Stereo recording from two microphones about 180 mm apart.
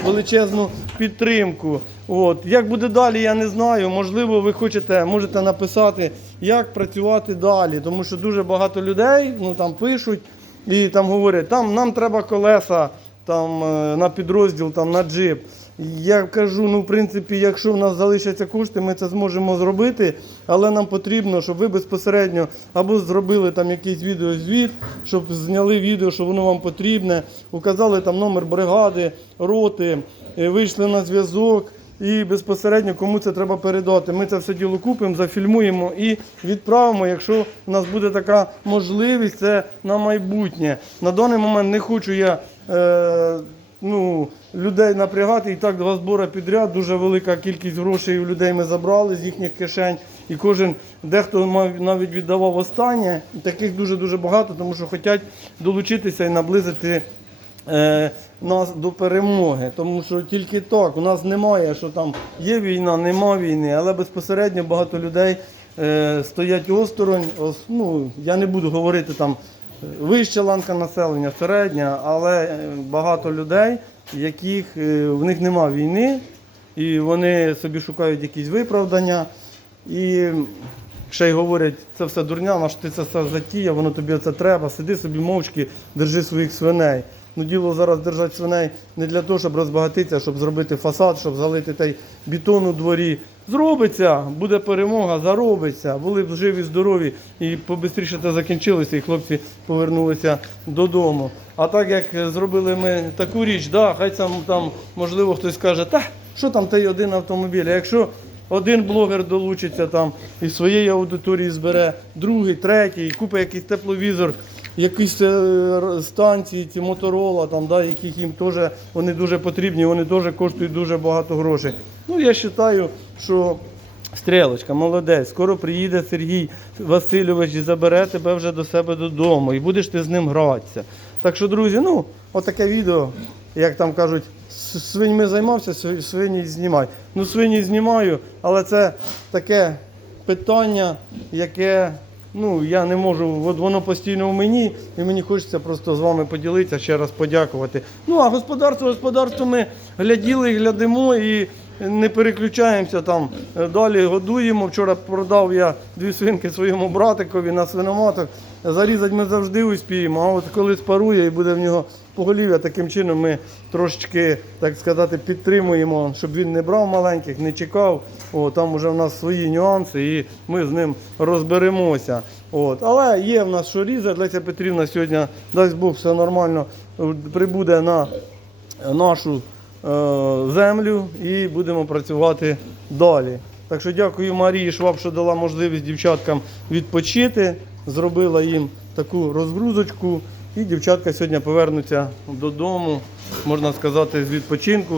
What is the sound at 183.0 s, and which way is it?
A man's voice, 15° right (ahead or behind).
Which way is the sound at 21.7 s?
20° right (ahead or behind).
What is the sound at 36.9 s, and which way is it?
A man's voice, 10° right (ahead or behind).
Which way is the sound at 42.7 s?
20° right (ahead or behind).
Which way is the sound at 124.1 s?
10° right (ahead or behind).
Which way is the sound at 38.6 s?
25° right (ahead or behind).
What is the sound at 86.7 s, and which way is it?
A man's voice, 15° right (ahead or behind).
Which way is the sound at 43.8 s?
15° right (ahead or behind).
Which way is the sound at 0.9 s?
10° right (ahead or behind).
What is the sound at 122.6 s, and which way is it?
Speech, 30° right (ahead or behind).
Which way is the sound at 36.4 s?
15° left (ahead or behind).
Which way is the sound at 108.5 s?
10° right (ahead or behind).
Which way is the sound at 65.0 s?
20° right (ahead or behind).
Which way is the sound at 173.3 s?
25° right (ahead or behind).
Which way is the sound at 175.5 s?
20° right (ahead or behind).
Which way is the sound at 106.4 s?
25° right (ahead or behind).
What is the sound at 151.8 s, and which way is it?
Speech, 5° right (ahead or behind).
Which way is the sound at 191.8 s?
10° left (ahead or behind).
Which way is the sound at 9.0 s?
25° right (ahead or behind).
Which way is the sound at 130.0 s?
5° right (ahead or behind).